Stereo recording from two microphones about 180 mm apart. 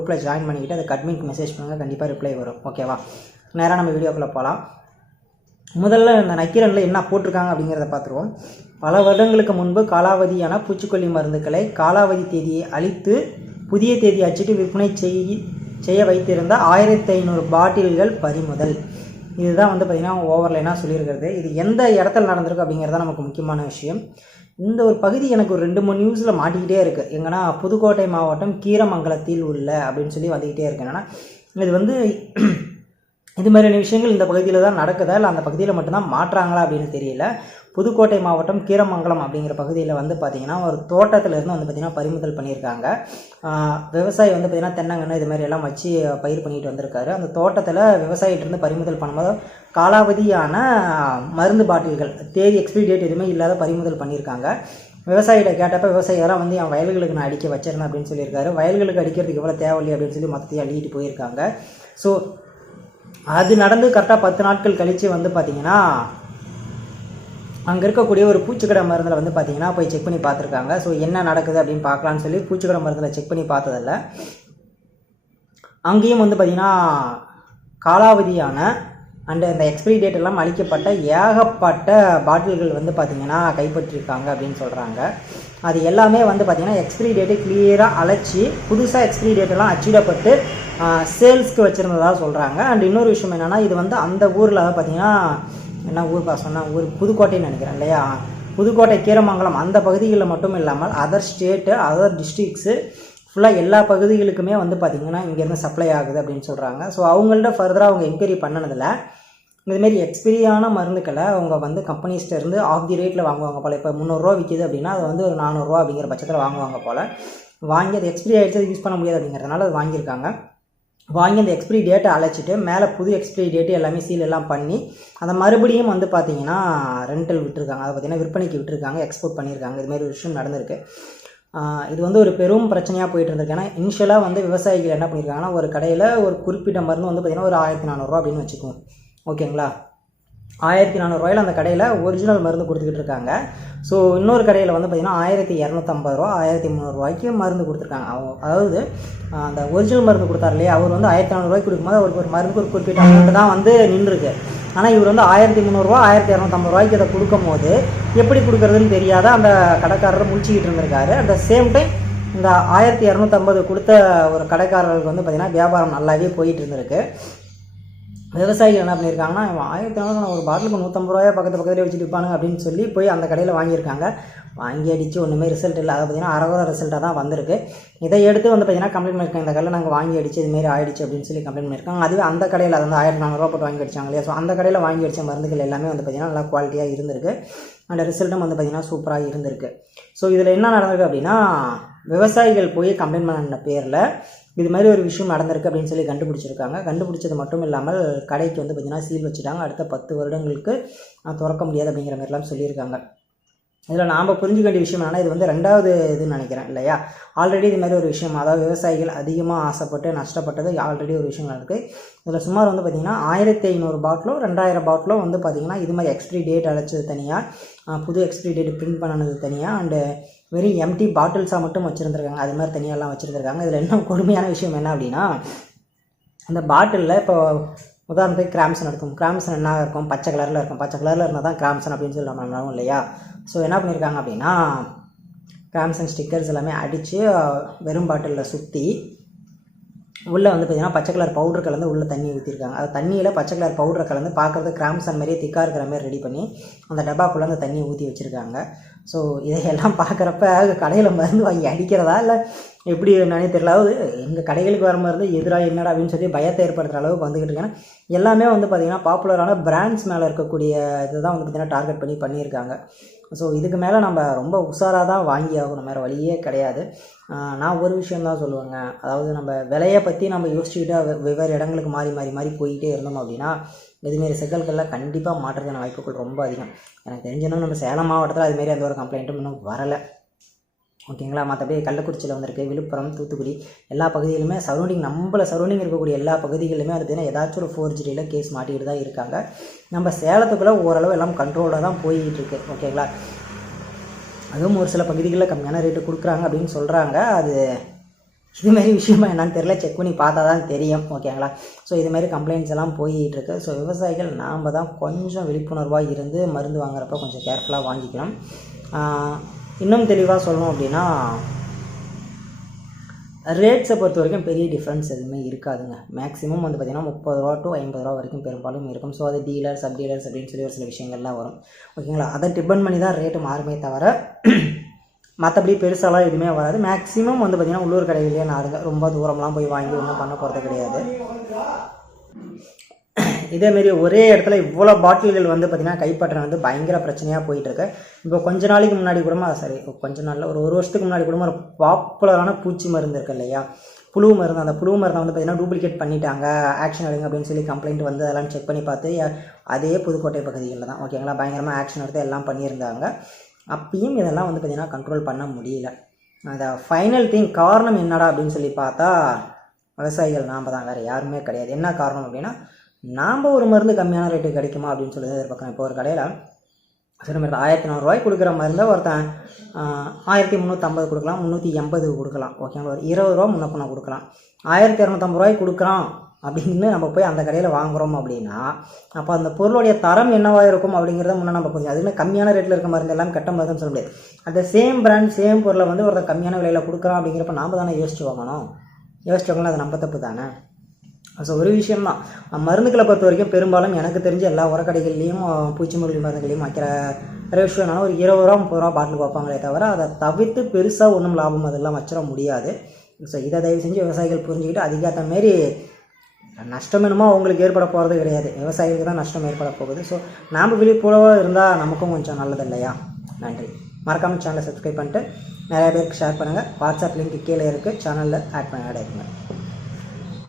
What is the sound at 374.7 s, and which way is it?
Speech, centre (ahead or behind).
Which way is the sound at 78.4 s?
5° left (ahead or behind).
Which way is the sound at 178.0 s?
5° left (ahead or behind).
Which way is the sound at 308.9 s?
5° left (ahead or behind).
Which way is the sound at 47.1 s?
5° left (ahead or behind).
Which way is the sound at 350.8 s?
Centre (ahead or behind).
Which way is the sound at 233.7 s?
Centre (ahead or behind).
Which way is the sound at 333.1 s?
Centre (ahead or behind).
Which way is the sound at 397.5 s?
5° left (ahead or behind).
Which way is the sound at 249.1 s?
Centre (ahead or behind).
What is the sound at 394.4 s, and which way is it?
A man's voice, 20° left (ahead or behind).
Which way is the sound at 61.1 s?
5° left (ahead or behind).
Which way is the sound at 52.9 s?
Centre (ahead or behind).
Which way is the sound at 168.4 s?
Centre (ahead or behind).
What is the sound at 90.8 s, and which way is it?
A woman's voice, 5° left (ahead or behind).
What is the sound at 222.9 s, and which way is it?
Speech, centre (ahead or behind).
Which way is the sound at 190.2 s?
5° left (ahead or behind).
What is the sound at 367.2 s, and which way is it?
Speech, 5° left (ahead or behind).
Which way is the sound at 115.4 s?
Centre (ahead or behind).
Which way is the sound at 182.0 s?
5° left (ahead or behind).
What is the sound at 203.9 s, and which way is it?
Speech, 5° left (ahead or behind).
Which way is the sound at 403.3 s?
Centre (ahead or behind).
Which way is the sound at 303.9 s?
5° left (ahead or behind).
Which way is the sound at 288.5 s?
5° left (ahead or behind).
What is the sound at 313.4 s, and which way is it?
Speech, centre (ahead or behind).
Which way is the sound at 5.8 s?
5° left (ahead or behind).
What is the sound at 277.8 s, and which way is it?
Speech, 5° left (ahead or behind).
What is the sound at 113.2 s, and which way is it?
A man's voice, 5° left (ahead or behind).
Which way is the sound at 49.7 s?
Centre (ahead or behind).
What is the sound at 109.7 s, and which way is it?
A man's voice, 5° left (ahead or behind).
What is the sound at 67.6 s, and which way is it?
A man's voice, 5° left (ahead or behind).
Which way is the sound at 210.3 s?
5° left (ahead or behind).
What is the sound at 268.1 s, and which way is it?
Speech, 5° left (ahead or behind).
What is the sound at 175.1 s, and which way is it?
A man's voice, 5° left (ahead or behind).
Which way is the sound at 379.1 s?
Centre (ahead or behind).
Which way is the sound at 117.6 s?
5° left (ahead or behind).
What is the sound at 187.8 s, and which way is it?
Speech, centre (ahead or behind).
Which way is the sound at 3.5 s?
5° left (ahead or behind).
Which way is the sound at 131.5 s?
5° left (ahead or behind).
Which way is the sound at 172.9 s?
5° left (ahead or behind).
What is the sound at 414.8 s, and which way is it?
A man's voice, 5° left (ahead or behind).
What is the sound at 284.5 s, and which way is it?
A woman's voice, 5° left (ahead or behind).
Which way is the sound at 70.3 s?
5° left (ahead or behind).